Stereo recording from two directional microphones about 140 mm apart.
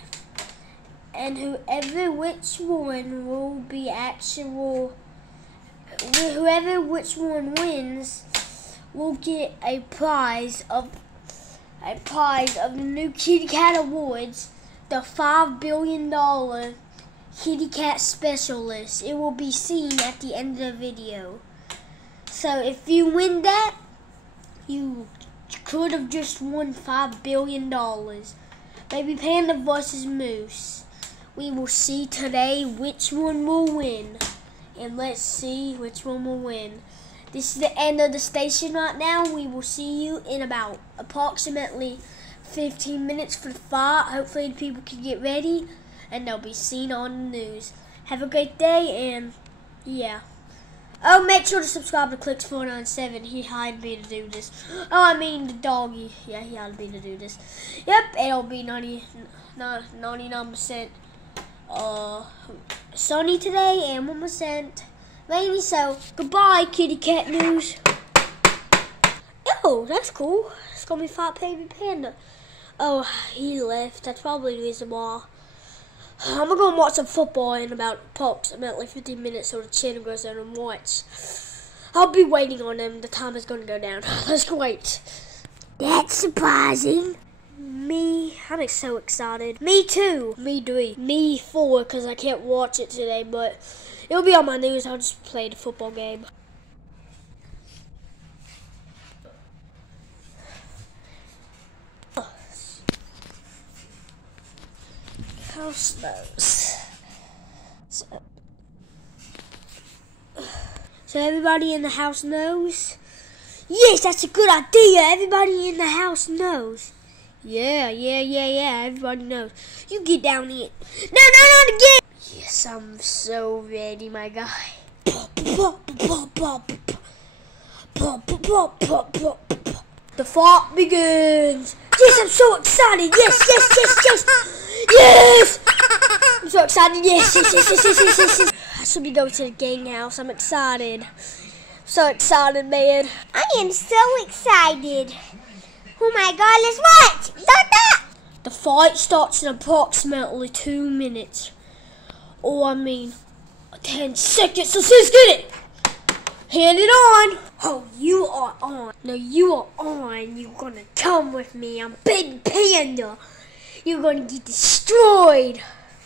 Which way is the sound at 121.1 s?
45° right (ahead or behind).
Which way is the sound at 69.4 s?
15° right (ahead or behind).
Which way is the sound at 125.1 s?
35° right (ahead or behind).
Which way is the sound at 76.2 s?
15° right (ahead or behind).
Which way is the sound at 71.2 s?
15° right (ahead or behind).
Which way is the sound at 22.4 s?
Centre (ahead or behind).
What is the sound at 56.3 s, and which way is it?
A woman's voice, 10° left (ahead or behind).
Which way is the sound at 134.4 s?
20° right (ahead or behind).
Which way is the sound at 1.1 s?
10° right (ahead or behind).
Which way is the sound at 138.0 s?
65° left (ahead or behind).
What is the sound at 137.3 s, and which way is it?
Speech, 45° left (ahead or behind).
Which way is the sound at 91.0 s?
30° right (ahead or behind).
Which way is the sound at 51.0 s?
10° left (ahead or behind).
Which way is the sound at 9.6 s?
5° right (ahead or behind).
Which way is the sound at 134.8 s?
35° right (ahead or behind).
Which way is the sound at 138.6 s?
20° right (ahead or behind).